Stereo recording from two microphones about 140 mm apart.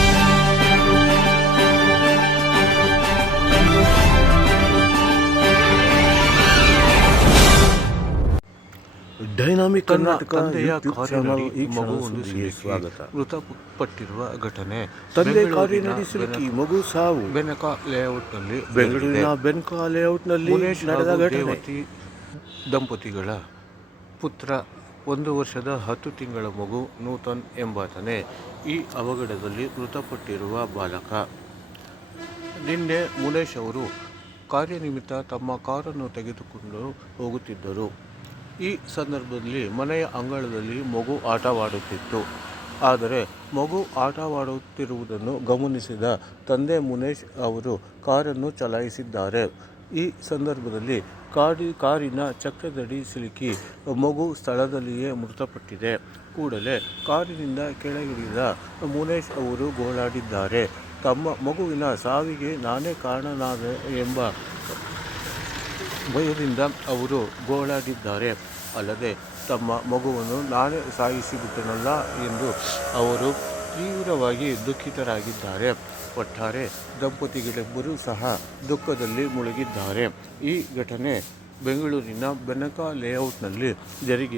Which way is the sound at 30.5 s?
10° right (ahead or behind).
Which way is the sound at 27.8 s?
Centre (ahead or behind).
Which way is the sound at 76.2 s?
Centre (ahead or behind).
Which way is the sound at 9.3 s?
15° left (ahead or behind).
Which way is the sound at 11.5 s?
15° left (ahead or behind).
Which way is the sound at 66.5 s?
5° left (ahead or behind).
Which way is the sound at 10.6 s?
Centre (ahead or behind).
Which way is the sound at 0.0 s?
Centre (ahead or behind).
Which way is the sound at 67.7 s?
20° right (ahead or behind).